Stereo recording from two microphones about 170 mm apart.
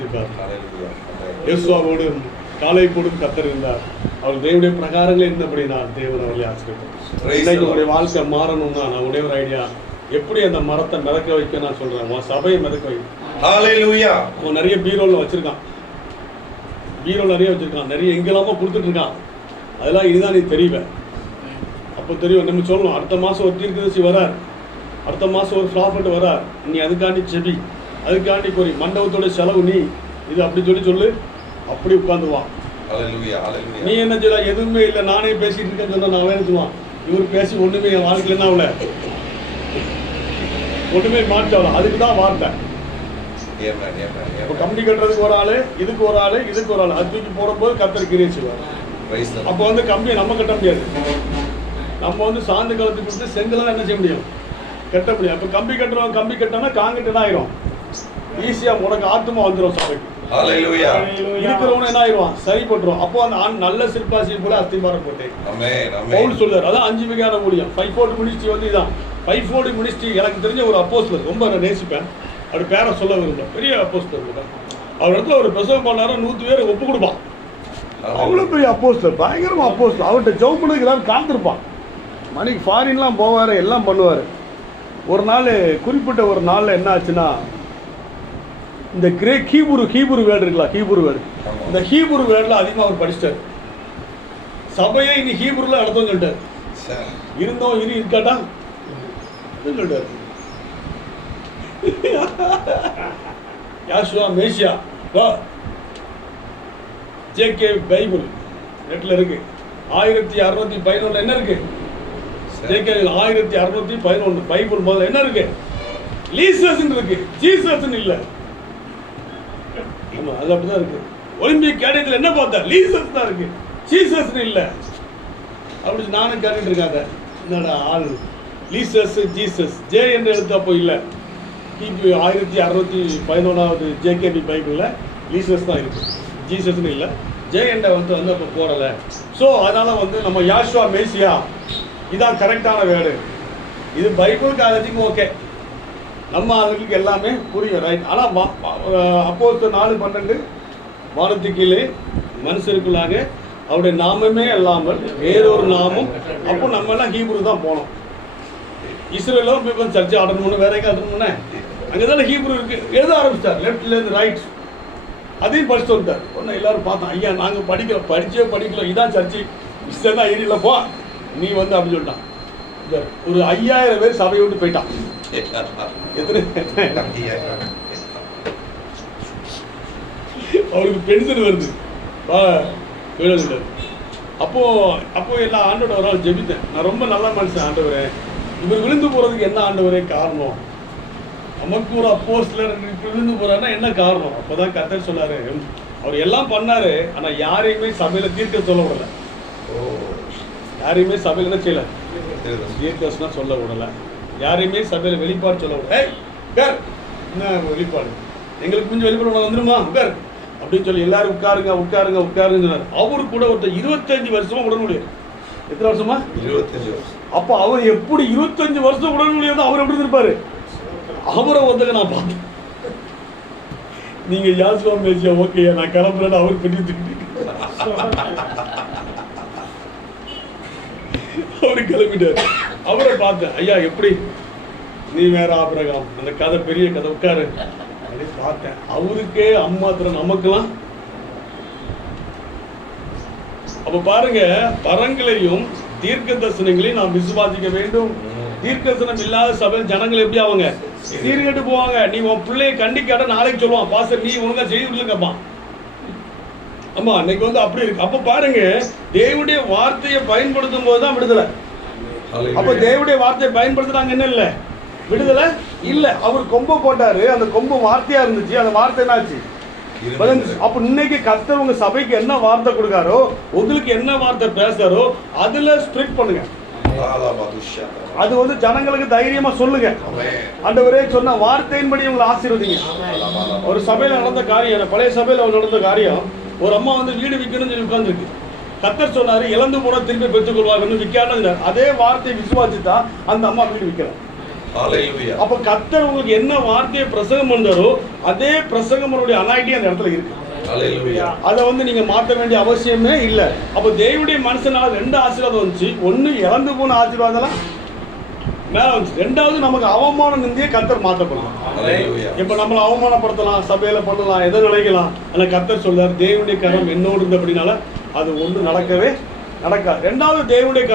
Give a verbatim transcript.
யோசுவாவோடு காலேபோடும் கர்த்தர் இருந்தார். அவர் தேவனுடைய பிரகாரங்கள் இருந்தபடினால் தேவன் அவர்களை ஆசீர்வதித்தார். இன்னைக்கு உங்களுடைய வாழ்க்கை மாறணும்னா நான் ஒரே ஒரு ஐடியா, எப்படி அந்த மரத்தை மிதக்க வைக்க நான் சொல்றேன். உன் சபையை மிதக்க வை. ஹல்லேலூயா. அவன் நிறைய பீரோல வச்சிருக்கான், பீரோல நிறைய வச்சிருக்கான், நிறைய எங்கெல்லாமோ கொடுத்துட்டு இருக்கான். அதெல்லாம் இதுதான் நீ தெரியல. அப்போ தெரியும் நம்ம சொல்லணும், அடுத்த மாதம் ஒரு தீர்க்கதரிசி வரார், அடுத்த மாதம் ஒரு ப்ராஃபட் வரார், நீ அதுக்காண்டி செபி, அதுக்காண்டி போய் மண்டபத்தோட செலவு நீ இது அப்படி சொல்லி சொல்லு, அப்படி உட்காந்துருவான். நீ என்ன சொல்ல, எதுவுமே இல்லை நானே பேசிட்டு இருக்கேன்னு சொன்னா நான் வேணும் சொல்லுவான். இவர் பேசி ஒன்றுமே என் வாழ்க்கையில் என்ன அவளை ஒன்றுமே மாற்றாவல. அதுக்கு தான் வார்த்தை. இப்போ கம்பி கட்டுறதுக்கு ஒரு ஆள், இதுக்கு ஒரு ஆள், இதுக்கு ஒரு ஆள், அது தூக்கி போடும்போது கர்த்தர் கிரியை செய்வார். அப்போ வந்து கம்பியை நம்ம கட்ட முடியாது. நம்ம வந்து சாந்து காலத்துக்கு கொடுத்து செங்கலாம் என்ன செய்ய முடியும், கட்ட முடியும். அப்போ கம்பி கட்டுறோம், கம்பி கட்டினா காங்கிட்டு என்ன ஆயிரும், ஈஸியாக உனக்கு ஆத்மா வந்துடும் சபைக்கு. இருக்கிறவன என்ன ஆயிடுவான், சரி போட்டுரும். அப்போ அந்த ஆண் நல்ல சிற்பாசியில் கூட அஸ்திபாரம் போட்டேன் பவுல் சொல்றாரு. அதான் அஞ்சு விகார ஊழியம். ஃபைவ் ஃபோர்ட் மினிஸ்ட்ரி வந்து இதான். ஃபைவ் ஃபோர்ட் மினிஸ்ட்ரி எனக்கு தெரிஞ்ச ஒரு அப்போஸ்தலர், ரொம்ப நான் நேசிப்பேன், அவர் பேரை சொல்ல விரும்புகிறேன், பெரிய அப்போஸ்தலர் கூட. அவர் இடத்துல ஒரு பிரசவம் பண்ணாரு, நூற்றி பேர் ஒப்பு கொடுப்பான். அவ்வளோ பெரிய அப்போஸ்தலர், பயங்கரமாக அப்போஸ்தலர். அவர்கிட்ட ஜெபம் பண்ணதுக்கு எல்லாரும் காத்திருப்பான். மணிக்கு ஃபாரின்லாம் போவார், எல்லாம் பண்ணுவார். ஒரு நாள் குறிப்பிட்ட ஒரு நாளில் என்ன ஆச்சுன்னா, இந்த கிரே ஹீப்ரு ஹீப்ரு வேர்டு இருக்கலாம், ஹீப்ரு வேர்டு, இந்த ஹீப்ரு வேர்டில் அதிகமாக அவர் படிச்சிட்டார். சபையை இனி ஹீப்ருல நடத்தோம் சொல்லிட்டார். இருந்தோம் இனி இருக்காட்டா சொல்லிட்டார். யாஷுவா மேசியா ஜேகே பைபிள் நெட்டில் இருக்கு. ஆயிரத்தி அறுநூத்தி பதினொன்று என்ன இருக்கு, ஜேகே ஆயிரத்தி அறுநூத்தி பதினொன்று பைபிள் முதல்ல என்ன இருக்கு, லீசஸ் இருக்கு, ஜீசஸ் இல்ல. ஆமா அது அப்படிதான் இருக்கு. ஒலிம்பிக் கேடயத்தில் என்ன பார்த்தா, லீசஸ் தான் இருக்கு, ஜீசஸ் இல்ல. அப்படி நானும் கேட்டுட்டு இருக்காங்க, என்னடா ஆள் லீசஸ் ஜீசஸ் ஜே என்று எழுத்து அப்போ இல்லை. கிபி ஆயிரத்தி அறுநூத்தி பதினொன்றாவது ஜேகேபி பைபிளில் லீசஸ் தான் இருக்கு, ஜீசஸ்ன்னு இல்லை. ஜே என்ற வந்து வந்து அப்போ போடலை. ஸோ அதனால வந்து நம்ம யாஷுவா மேசியா இதான் கரெக்டான வேர்டு. இது பைபிள் காலேஜுக்கு ஓகே, நம்ம அதுக்கு எல்லாமே புரியும், ரைட். ஆனால் அப்போது நாலு பன்னெண்டு வானத்துக்கீழே மனுஷருக்குள்ளாக அவருடைய நாமமே அல்லாமல் வேறொரு நாமம். அப்போ நம்ம எல்லாம் ஹீப்ரு தான் போனோம். இஸ்ரேலோ இப்போ சர்ச்சை அட்டணும்னு வேற எங்கே அட்டணும்னே, அங்கே தானே ஹீப்ரு இருக்கு. எழுத ஆரம்பிச்சிட்டார், லெஃப்ட்லேருந்து ரைட் அதையும் படிச்சுட்டு வந்துட்டார். ஒன்று எல்லோரும் பார்த்தோம், ஐயா நாங்கள் படிக்கல படித்தே படிக்கல, இதான் சர்ச்சை மிஸ்டர் தான் ஏரியில் போ நீ வந்து அப்படின்னு சொல்லிட்டான். ஒரு ஐயாயிரம் பேர் சபையை விட்டு போயிட்டான். எத்தனை அவருக்கு பென்ஷன் வருது அப்போ அப்போ எல்லா ஆண்டோட ஒரு நாள் ஜெபித்தேன். நான் ரொம்ப நல்ல மனுஷன் ஆண்டவரே, இவர் விழுந்து போறதுக்கு என்ன ஆண்டவரே காரணம்? நமக்கு ஒரு அப்போஸ்தலர் விழுந்து போறாருன்னா என்ன காரணம்? அப்போதான் கர்த்தர் சொன்னாரு, அவர் எல்லாம் பண்ணாரு, ஆனா யாரையுமே சபையில தீர்க்க சொல்ல விடல. யாரையுமே சபையில என்ன செய்யல, தீர்க்கதரிசனா சொல்ல விடல. யாரையுமே சபையில வெளிப்பாடு சொல்ல விடல. உட்கார், என்ன வெளிப்பாடு எங்களுக்கு கொஞ்சம் வெளிப்பாடு வந்துருமா, உட்கார் அப்படின்னு சொல்லி எல்லாரும் உட்காருங்க உட்காருங்க உட்காருங்க சொன்னார். அவரு கூட ஒருத்தர் இருபத்தஞ்சு வருஷமா உடன்படியார். எத்தனை வருஷமா? இருபத்தஞ்சு வருஷம். அப்ப அவர் எப்படி இருபத்தஞ்சு வருஷம் உடன்படியார் அவர் எப்படி இருப்பாரு? அவரை ஒருத்தங்க நான் பார்த்தேன். நீங்க யாசுவா மேசியா ஓகே நான் கிளம்புறேன்னு அவர் பண்ணி அவரு கிளம்பிட்டார். அவரை பார்த்தேன், ஐயா எப்படி நீ வேற ஆபிரகாம், அந்த கதை பெரிய கதை உட்காரு அப்படின்னு பார்த்தேன். அவருக்கே அம்மாத்திரம் நமக்கெல்லாம். அப்ப பாருங்க, பரங்களையும் தீர்க்க தரிசனங்களையும் நாம் விசுவாசிக்க வேண்டும். தீர்க்க தரிசனம் இல்லாத சபையில் ஜனங்கள் எப்படி அவங்க சீர்கெட்டு போவாங்க. நீ உன் பிள்ளைய கண்டிக்காட்ட நாளைக்கு சொல்லுவான், பாஸ்டர் நீ ஒழுங்கா செய்து கேட்பான். ஆமா, இன்னைக்கு வந்து அப்படி இருக்கு. அப்ப பாருங்க, தேவனுடைய வார்த்தையை பயன்படுத்தும் போதுதான் விடுதலை. அப்ப தேவனுடைய வார்த்தையை பயன்படுத்துறாங்க என்ன இல்ல விடுதலை இல்ல. அவர் கொம்பை போட்டாரு, அந்த கொம்பு வார்த்தையா இருந்துச்சு, அந்த வார்த்தை என்னாச்சு? அப்ப இன்னைக்கு கர்த்தர் உங்க சபைக்கு என்ன வார்த்தை கொடுக்காரோ, உங்களுக்கு என்ன வார்த்தை பேசுறாரோ அதுல ஸ்பிரிட் பண்ணுங்க. அது வந்து ஜனங்களுக்கு தைரியமா சொல்லுங்க. ஆண்டவரே சொன்ன வார்த்தையின்படி உங்களை ஆசீர்வதிங்க. ஒரு சபையில நடந்த காரியம், பழைய சபையில நடந்த காரியம், ஒரு அம்மா வந்து வீடு விற்கணும்னு சொல்லி உட்கார்ந்துருக்கு. கர்த்தர் சொன்னாரு இழந்து போன திருப்பி பெற்றுக் கொள்வாங்கன்னு விற்கான்னு. அதே வார்த்தையை விசுவாசித்தா அந்த அம்மா வீடு விற்கலாம். அப்ப கர்த்தர் உங்களுக்கு என்ன வார்த்தையை பிரசங்கம் பண்ணாரோ அதே பிரசங்கமனுடைய அனாயிட்டி அந்த இடத்துல இருக்கு. அதை வந்து நீங்க மாற்ற வேண்டிய அவசியமே இல்லை. அப்ப தேவனுடைய மனுஷனால ரெண்டு ஆசீர்வாதம் வந்துச்சு. ஒன்னு இழந்து போன ஆசீர்வாதம் மேல வந்துச்சு, ரெண்டாவது நமக்கு அவமான நிந்தியை கர்த்தர் மாற்றப்படலாம். இப்ப நம்மளை அவமானப்படுத்தலாம், சபையில பண்ணலாம், எதை நினைக்கலாம். ஆனா கர்த்தர் சொல்றாரு தேவனுடைய கரம் என்னோடு இருந்த அப்படின்னால அது ஒன்று நடக்கவே நடக்காது. ரெண்டாவது தேவனுடைய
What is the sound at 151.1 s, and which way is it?
A man's voice, 35° left (ahead or behind).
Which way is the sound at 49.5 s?
45° left (ahead or behind).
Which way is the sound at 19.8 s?
45° left (ahead or behind).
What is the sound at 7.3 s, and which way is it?
A man's voice, 25° left (ahead or behind).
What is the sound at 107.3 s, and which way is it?
A man's voice, 45° left (ahead or behind).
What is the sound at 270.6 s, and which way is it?
Speech, 10° left (ahead or behind).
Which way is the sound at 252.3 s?
40° left (ahead or behind).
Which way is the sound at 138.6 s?
50° left (ahead or behind).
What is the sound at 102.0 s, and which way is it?
A man's voice, 40° left (ahead or behind).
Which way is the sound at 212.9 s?
50° left (ahead or behind).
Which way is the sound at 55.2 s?
45° left (ahead or behind).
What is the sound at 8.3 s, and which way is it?
A man's voice, 40° left (ahead or behind).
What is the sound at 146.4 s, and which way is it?
A man's voice, 30° left (ahead or behind).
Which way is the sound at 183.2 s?
45° left (ahead or behind).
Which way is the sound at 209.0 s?
50° left (ahead or behind).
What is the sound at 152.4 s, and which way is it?
Speech, 50° left (ahead or behind).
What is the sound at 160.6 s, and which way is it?
A man's voice, 50° left (ahead or behind).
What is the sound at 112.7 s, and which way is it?
A man's voice, 50° left (ahead or behind).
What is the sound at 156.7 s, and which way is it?
A man's voice, 40° left (ahead or behind).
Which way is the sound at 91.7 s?
30° left (ahead or behind).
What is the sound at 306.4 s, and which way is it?
Speech, 25° left (ahead or behind).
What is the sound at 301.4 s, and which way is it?
Speech, 30° left (ahead or behind).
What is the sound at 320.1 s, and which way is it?
Speech, 30° left (ahead or behind).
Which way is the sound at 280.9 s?
20° left (ahead or behind).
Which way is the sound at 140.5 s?
35° left (ahead or behind).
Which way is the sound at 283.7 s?
25° left (ahead or behind).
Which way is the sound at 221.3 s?
35° left (ahead or behind).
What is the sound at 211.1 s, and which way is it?
A man's voice, 25° left (ahead or behind).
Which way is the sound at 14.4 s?
45° left (ahead or behind).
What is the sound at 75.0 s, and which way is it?
A man's voice, 45° left (ahead or behind).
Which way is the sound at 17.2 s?
45° left (ahead or behind).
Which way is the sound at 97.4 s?
40° left (ahead or behind).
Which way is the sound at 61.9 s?
35° left (ahead or behind).